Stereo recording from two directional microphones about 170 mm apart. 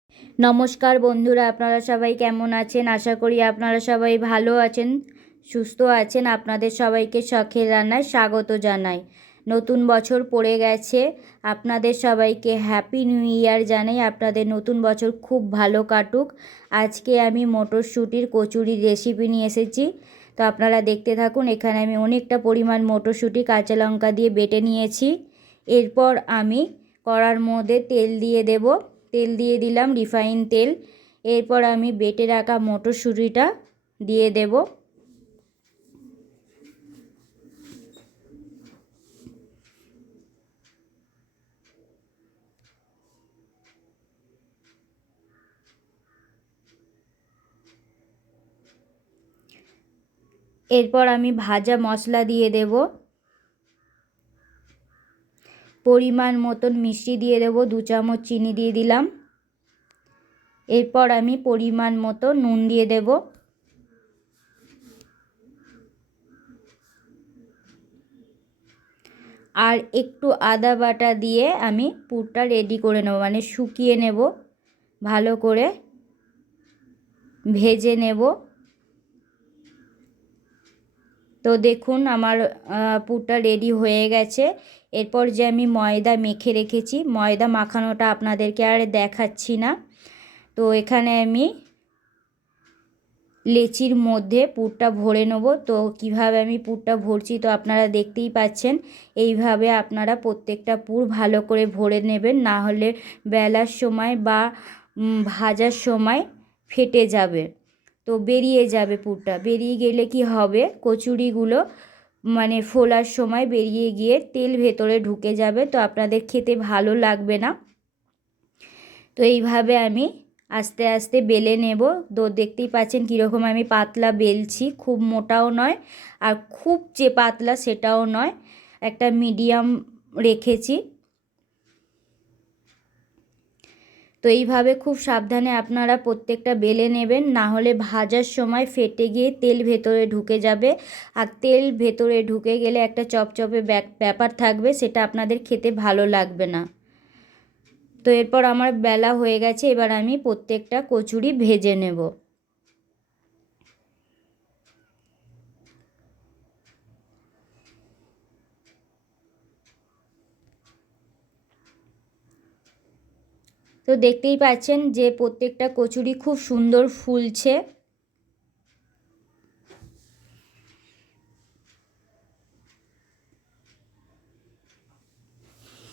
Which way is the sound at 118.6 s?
15° right (ahead or behind).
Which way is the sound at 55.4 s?
15° right (ahead or behind).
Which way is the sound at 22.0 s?
20° right (ahead or behind).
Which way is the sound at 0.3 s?
20° right (ahead or behind).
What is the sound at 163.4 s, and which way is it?
A woman's voice, 20° right (ahead or behind).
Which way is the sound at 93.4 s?
15° right (ahead or behind).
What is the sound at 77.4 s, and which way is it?
Speech, 15° right (ahead or behind).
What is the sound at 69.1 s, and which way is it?
Speech, 20° right (ahead or behind).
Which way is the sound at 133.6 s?
20° right (ahead or behind).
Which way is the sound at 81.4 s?
15° right (ahead or behind).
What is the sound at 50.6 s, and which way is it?
Speech, 15° right (ahead or behind).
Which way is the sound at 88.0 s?
20° right (ahead or behind).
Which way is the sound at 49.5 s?
15° right (ahead or behind).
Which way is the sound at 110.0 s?
15° right (ahead or behind).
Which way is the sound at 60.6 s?
20° right (ahead or behind).